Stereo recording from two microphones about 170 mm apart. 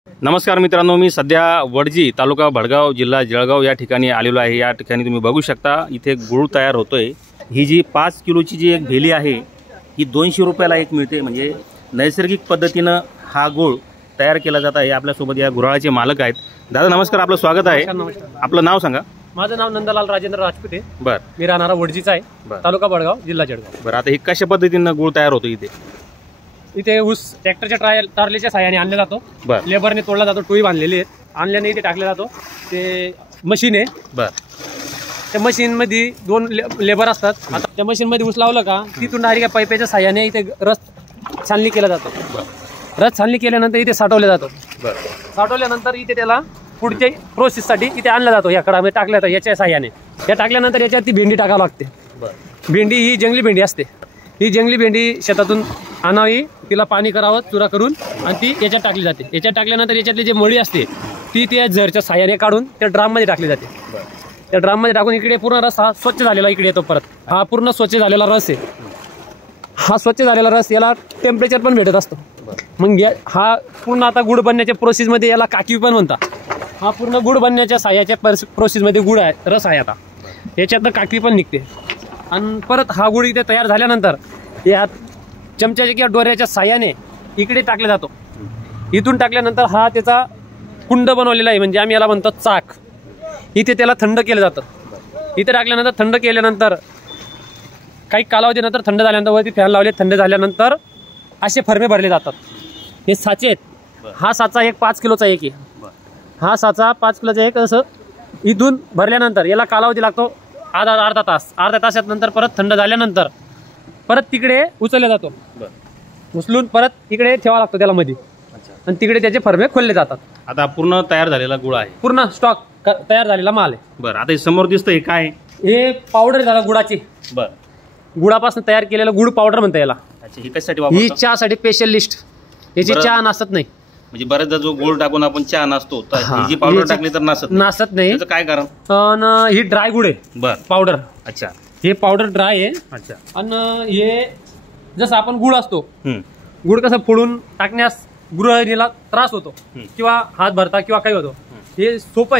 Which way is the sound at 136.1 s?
15° left (ahead or behind).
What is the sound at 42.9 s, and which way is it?
Speech, 5° left (ahead or behind).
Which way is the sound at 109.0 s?
15° right (ahead or behind).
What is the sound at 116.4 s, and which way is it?
Speech, 25° right (ahead or behind).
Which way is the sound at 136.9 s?
5° right (ahead or behind).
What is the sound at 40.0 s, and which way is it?
Speech, 25° right (ahead or behind).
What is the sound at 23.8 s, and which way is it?
Speech, 5° left (ahead or behind).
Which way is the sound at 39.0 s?
10° right (ahead or behind).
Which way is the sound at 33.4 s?
35° right (ahead or behind).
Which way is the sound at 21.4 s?
20° right (ahead or behind).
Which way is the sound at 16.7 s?
15° left (ahead or behind).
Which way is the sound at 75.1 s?
15° left (ahead or behind).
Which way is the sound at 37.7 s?
45° right (ahead or behind).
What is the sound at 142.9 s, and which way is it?
Speech, 15° right (ahead or behind).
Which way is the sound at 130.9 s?
15° left (ahead or behind).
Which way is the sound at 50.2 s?
10° left (ahead or behind).